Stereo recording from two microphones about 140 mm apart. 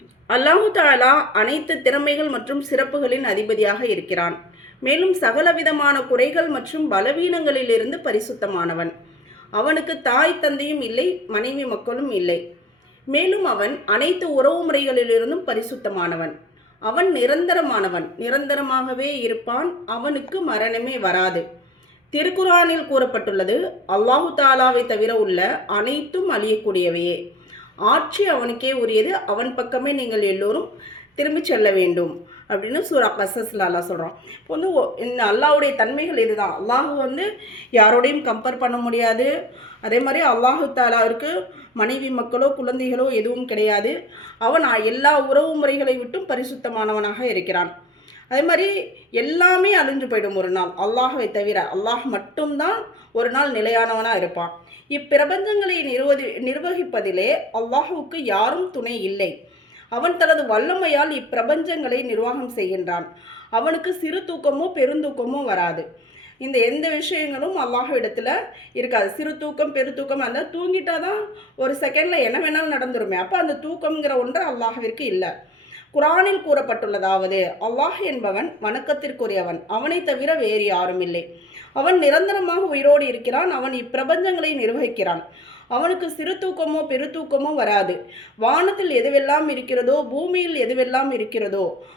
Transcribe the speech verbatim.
அல்லாஹு தஆலா அனைத்து திறமைகள் மற்றும் சிறப்புகளின் அதிபதியாக இருக்கிறான். மேலும் சகலவிதமான குறைகள் மற்றும் பலவீனங்களிலிருந்து பரிசுத்தமானவன். அவனுக்கு தாய் தந்தையும் இல்லை, மனைவி மக்களும் இல்லை. மேலும் அவன் அனைத்து உறவு முறைகளிலிருந்தும் பரிசுத்தமானவன். அவன் நிரந்தரமானவன், நிரந்தரமாகவே இருப்பான். அவனுக்கு மரணமே வராது. திருக்குர்ஆனில் கூறப்பட்டுள்ளது, அல்லாஹு தாலாவை தவிர உள்ள அனைத்தும் அழியக்கூடியவையே. ஆட்சி அவனுக்கே உரியது. அவன் பக்கமே நீங்கள் எல்லோரும் திரும்பி செல்ல வேண்டும் அப்படின்னு சூரா கஸஸ்ல அல்லாஹ் சொல்கிறான். இப்போ வந்து இந்த அல்லாஹுடைய தன்மைகள் இதுதான். அல்லாஹ் வந்து யாரோடையும் கம்பேர் பண்ண முடியாது. அதே மாதிரி அல்லாஹு தாலாவிற்கு மனைவி மக்களோ குழந்தைகளோ எதுவும் கிடையாது. அவன் எல்லா உறவு முறைகளை விட்டும் பரிசுத்தமானவனாக இருக்கிறான். அதே மாதிரி எல்லாமே அழிஞ்சு போயிடும் ஒரு நாள். அல்லாஹை தவிர அல்லாஹ் மட்டும்தான் ஒரு நாள் நிலையானவனாக இருப்பான். இப்பிரபஞ்சங்களை நிர்வகி நிர்வகிப்பதிலே அல்லாஹுவுக்கு யாரும் துணை இல்லை. அவன் தனது வல்லமையால் இப்பிரபஞ்சங்களை நிர்வாகம் செய்கின்றான். அவனுக்கு சிறு தூக்கமோ பெருந்தூக்கமோ வராது. இந்த எந்த விஷயங்களும் அல்லாஹ் இடத்துல இருக்காது. சிறு தூக்கம் பெருத்தூக்கம் அந்த தூங்கிட்டா தான் ஒரு செகண்டில் என்ன வேணாலும் நடந்துருமே. அப்போ அந்த தூக்கம்ங்கிற ஒன்று அல்லாஹ்விற்கு இல்லை. குர்ஆனில் கூறப்பட்டுள்ளதாவது, அல்லாஹ் என்பவன் வணக்கத்திற்குரியவன், அவனை தவிர வேறு யாரும் இல்லை. அவன் நிரந்தரமாக உயிரோடு இருக்கிறான். அவன் இப்பிரபஞ்சங்களை நிர்வகிக்கிறான். அவனுக்கு சிறு தூக்கமோ பெருத்தூக்கமோ வராது. வானத்தில் எதுவெல்லாம் இருக்கிறதோ பூமியில் எதுவெல்லாம் இருக்கிறதோ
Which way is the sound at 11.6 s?
30° left (ahead or behind).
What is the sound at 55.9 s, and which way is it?
A woman's voice, 35° left (ahead or behind).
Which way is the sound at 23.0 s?
35° left (ahead or behind).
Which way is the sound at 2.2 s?
25° left (ahead or behind).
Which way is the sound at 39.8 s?
30° left (ahead or behind).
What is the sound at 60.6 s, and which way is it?
A woman's voice, 35° left (ahead or behind).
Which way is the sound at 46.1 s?
30° left (ahead or behind).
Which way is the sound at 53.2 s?
25° left (ahead or behind).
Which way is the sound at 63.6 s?
35° left (ahead or behind).